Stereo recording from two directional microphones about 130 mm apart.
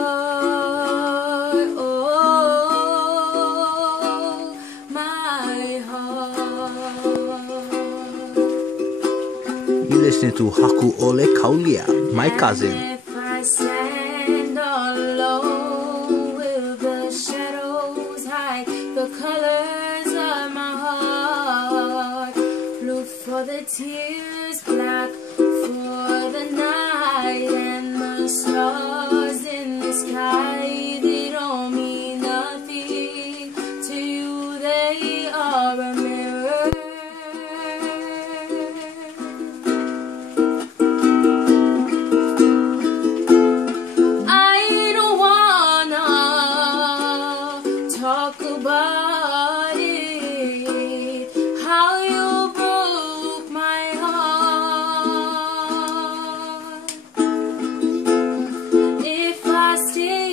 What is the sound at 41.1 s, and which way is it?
Music, 10° right (ahead or behind).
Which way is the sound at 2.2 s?
20° right (ahead or behind).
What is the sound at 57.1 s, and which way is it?
Music, 10° right (ahead or behind).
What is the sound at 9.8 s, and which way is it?
Speech, 25° right (ahead or behind).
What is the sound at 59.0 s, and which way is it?
Music, 25° right (ahead or behind).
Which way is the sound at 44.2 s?
25° right (ahead or behind).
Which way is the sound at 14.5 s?
20° right (ahead or behind).